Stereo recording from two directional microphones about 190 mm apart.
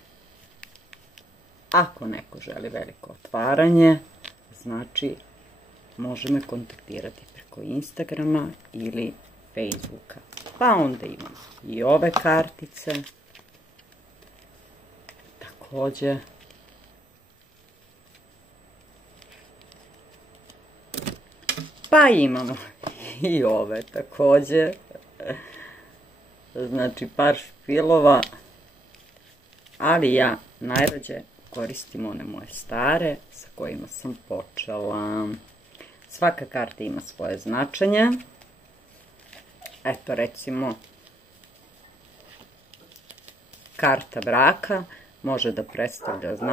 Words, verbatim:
Ako neko želi veliko otvaranje, znači može me kontaktirati preko Instagrama ili Facebooka. Pa onda imam i ove kartice. Također. Pa imamo i ove također. Znači par špilova. Ali ja najrađe koristim one moje stare sa kojima sam počela. Svaka karta ima svoje značenje. Eto recimo karta braka može da predstavlja značenje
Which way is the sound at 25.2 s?
10° left (ahead or behind).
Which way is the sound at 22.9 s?
10° left (ahead or behind).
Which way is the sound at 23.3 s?
10° left (ahead or behind).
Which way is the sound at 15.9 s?
15° left (ahead or behind).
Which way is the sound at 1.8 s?
15° left (ahead or behind).